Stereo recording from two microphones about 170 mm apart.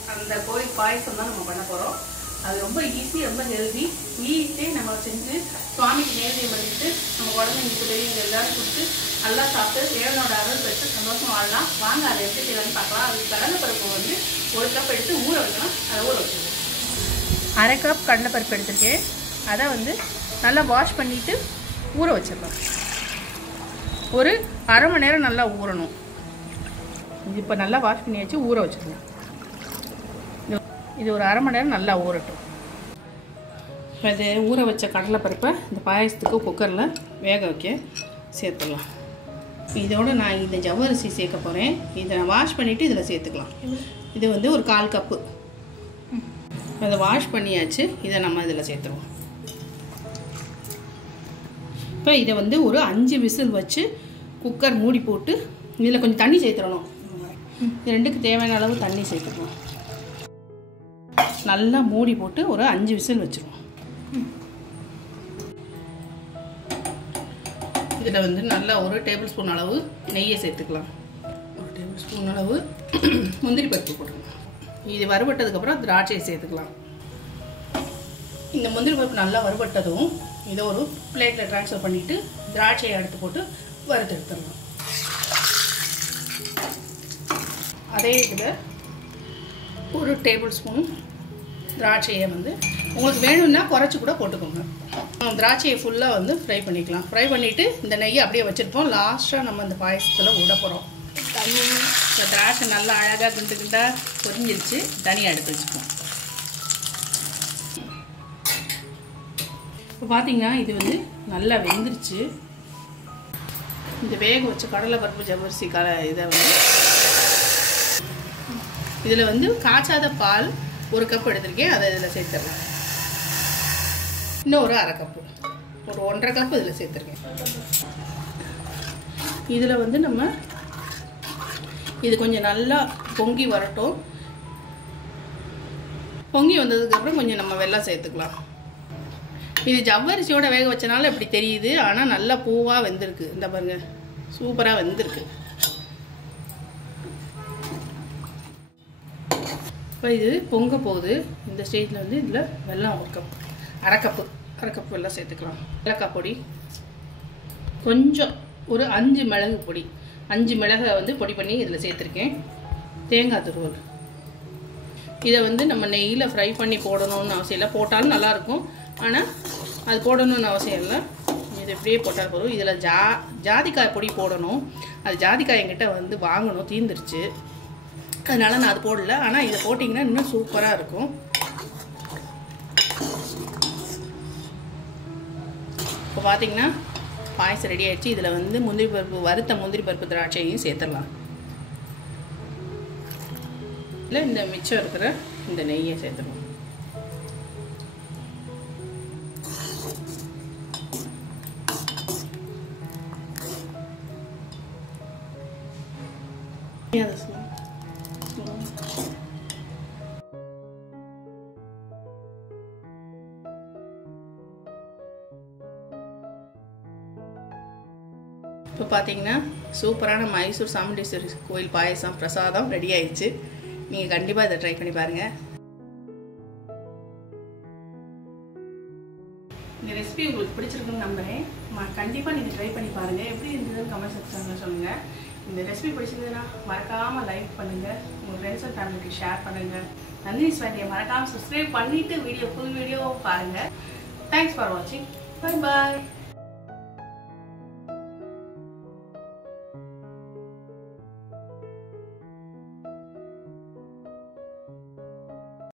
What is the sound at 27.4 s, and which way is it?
Speech, 10° right (ahead or behind).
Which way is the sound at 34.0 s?
55° left (ahead or behind).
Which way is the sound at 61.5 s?
45° left (ahead or behind).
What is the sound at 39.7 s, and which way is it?
A woman's voice, 50° left (ahead or behind).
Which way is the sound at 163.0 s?
50° left (ahead or behind).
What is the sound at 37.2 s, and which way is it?
A woman's voice, 50° left (ahead or behind).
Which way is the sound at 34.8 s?
35° left (ahead or behind).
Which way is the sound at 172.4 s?
55° left (ahead or behind).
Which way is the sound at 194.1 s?
60° left (ahead or behind).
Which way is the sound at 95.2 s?
50° left (ahead or behind).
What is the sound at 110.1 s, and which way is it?
Speech, 50° left (ahead or behind).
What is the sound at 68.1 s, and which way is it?
Speech, 60° left (ahead or behind).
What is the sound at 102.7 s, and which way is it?
Speech, 60° left (ahead or behind).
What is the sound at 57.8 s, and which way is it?
Speech, 45° left (ahead or behind).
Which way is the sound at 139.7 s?
55° left (ahead or behind).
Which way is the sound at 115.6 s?
50° left (ahead or behind).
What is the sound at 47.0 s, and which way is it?
Speech, 45° left (ahead or behind).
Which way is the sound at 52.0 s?
40° left (ahead or behind).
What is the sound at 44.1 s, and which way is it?
A woman's voice, 45° left (ahead or behind).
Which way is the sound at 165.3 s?
50° left (ahead or behind).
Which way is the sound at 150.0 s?
60° left (ahead or behind).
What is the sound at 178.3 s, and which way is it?
A woman's voice, 50° left (ahead or behind).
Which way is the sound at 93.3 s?
50° left (ahead or behind).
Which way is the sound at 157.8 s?
50° left (ahead or behind).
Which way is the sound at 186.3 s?
50° left (ahead or behind).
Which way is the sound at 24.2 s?
10° left (ahead or behind).